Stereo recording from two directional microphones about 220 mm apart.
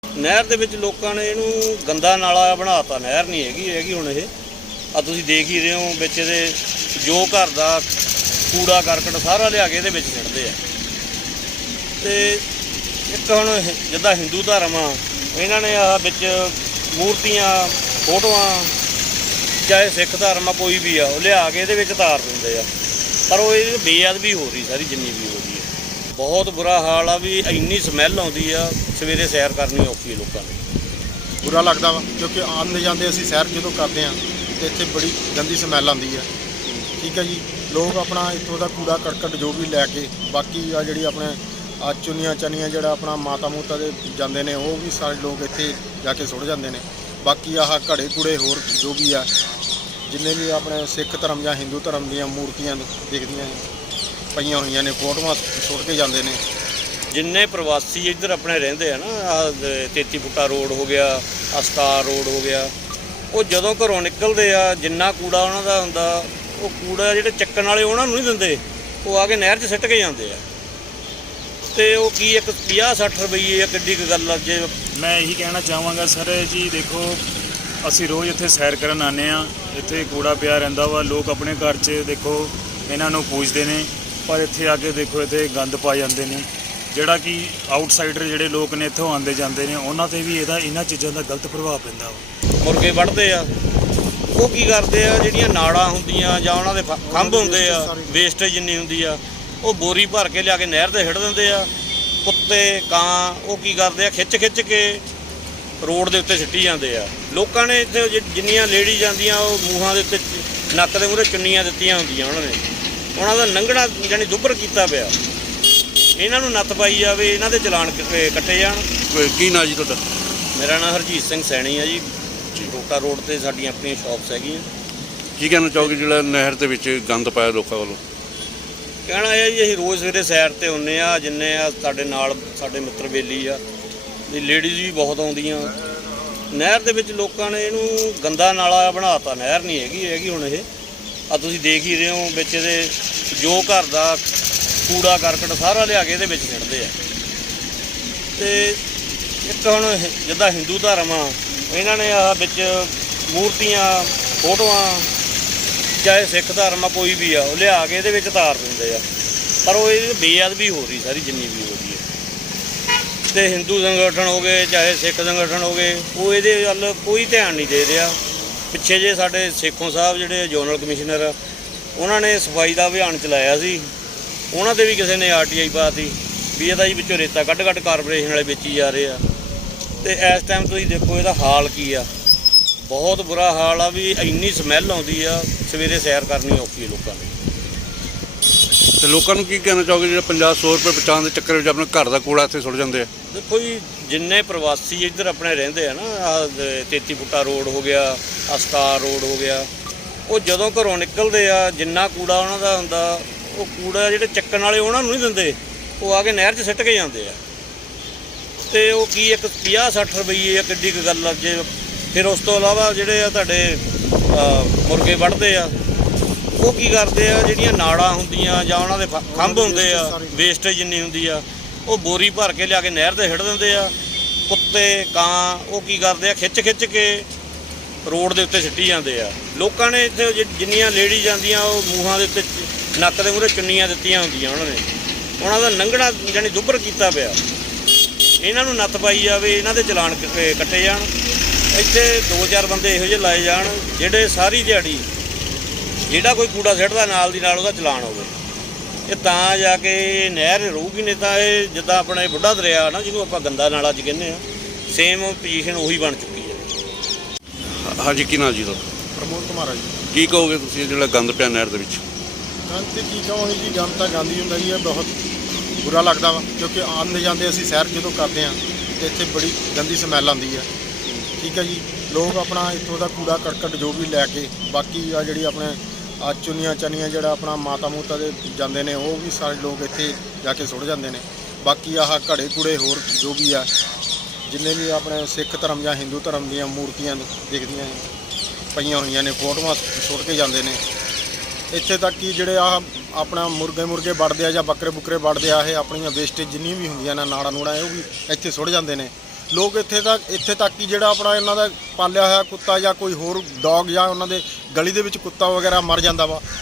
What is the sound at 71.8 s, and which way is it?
Speech, 5° right (ahead or behind).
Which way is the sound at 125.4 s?
Centre (ahead or behind).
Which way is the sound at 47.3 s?
Centre (ahead or behind).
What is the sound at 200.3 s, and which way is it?
Speech, 5° right (ahead or behind).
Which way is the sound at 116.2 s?
Centre (ahead or behind).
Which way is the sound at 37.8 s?
Centre (ahead or behind).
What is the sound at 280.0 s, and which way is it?
Speech, centre (ahead or behind).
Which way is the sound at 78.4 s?
5° right (ahead or behind).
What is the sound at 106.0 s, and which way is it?
Speech, centre (ahead or behind).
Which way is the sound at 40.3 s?
Centre (ahead or behind).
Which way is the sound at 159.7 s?
Centre (ahead or behind).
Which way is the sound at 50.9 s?
Centre (ahead or behind).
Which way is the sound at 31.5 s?
Centre (ahead or behind).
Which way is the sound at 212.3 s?
5° right (ahead or behind).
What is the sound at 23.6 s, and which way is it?
Speech, centre (ahead or behind).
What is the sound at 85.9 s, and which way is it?
Speech, 10° right (ahead or behind).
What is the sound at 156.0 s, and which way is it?
Speech, 5° right (ahead or behind).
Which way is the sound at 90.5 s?
5° right (ahead or behind).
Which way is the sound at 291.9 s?
Centre (ahead or behind).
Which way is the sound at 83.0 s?
10° right (ahead or behind).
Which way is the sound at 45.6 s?
Centre (ahead or behind).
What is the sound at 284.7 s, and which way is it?
Speech, 5° left (ahead or behind).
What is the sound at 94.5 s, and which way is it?
Speech, centre (ahead or behind).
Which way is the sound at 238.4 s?
5° right (ahead or behind).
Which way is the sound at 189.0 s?
5° right (ahead or behind).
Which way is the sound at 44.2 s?
Centre (ahead or behind).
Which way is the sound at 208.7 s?
5° right (ahead or behind).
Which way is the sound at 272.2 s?
Centre (ahead or behind).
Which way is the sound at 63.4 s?
5° right (ahead or behind).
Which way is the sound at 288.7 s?
Centre (ahead or behind).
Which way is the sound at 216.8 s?
5° right (ahead or behind).